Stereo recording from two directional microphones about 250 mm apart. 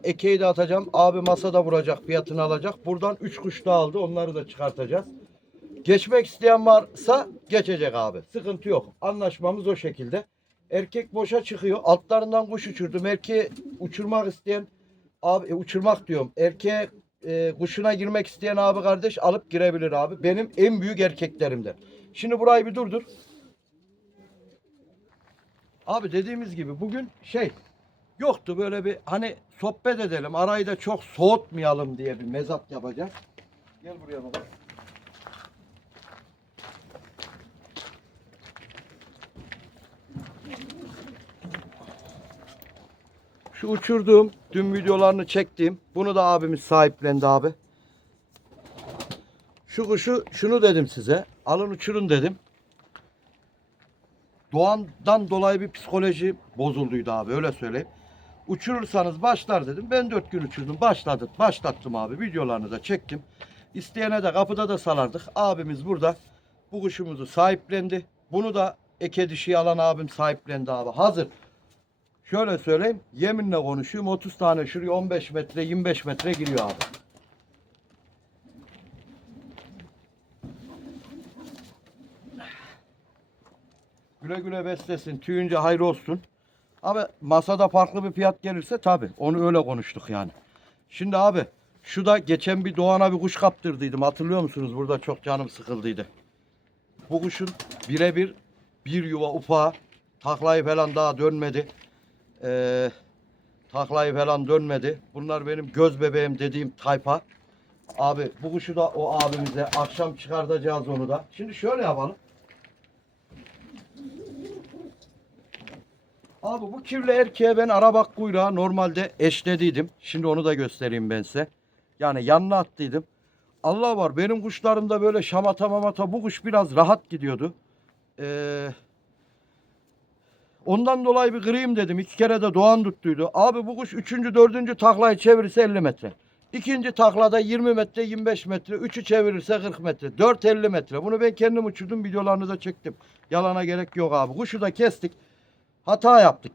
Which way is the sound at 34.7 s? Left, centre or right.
Right.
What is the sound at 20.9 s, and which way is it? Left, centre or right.
A man's voice, centre.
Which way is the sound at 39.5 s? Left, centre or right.
Right.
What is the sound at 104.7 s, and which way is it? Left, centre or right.
Speech, centre.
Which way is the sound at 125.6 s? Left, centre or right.
Centre.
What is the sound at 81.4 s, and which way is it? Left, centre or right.
Bird, centre.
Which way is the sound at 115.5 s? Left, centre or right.
Right.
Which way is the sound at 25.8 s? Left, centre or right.
Centre.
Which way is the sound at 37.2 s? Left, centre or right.
Centre.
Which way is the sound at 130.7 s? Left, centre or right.
Centre.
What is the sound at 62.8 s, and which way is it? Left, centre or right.
A man's voice, centre.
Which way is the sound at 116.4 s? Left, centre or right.
Centre.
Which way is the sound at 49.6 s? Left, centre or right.
Centre.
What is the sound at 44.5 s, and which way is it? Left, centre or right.
Speech, centre.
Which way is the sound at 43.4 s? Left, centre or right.
Centre.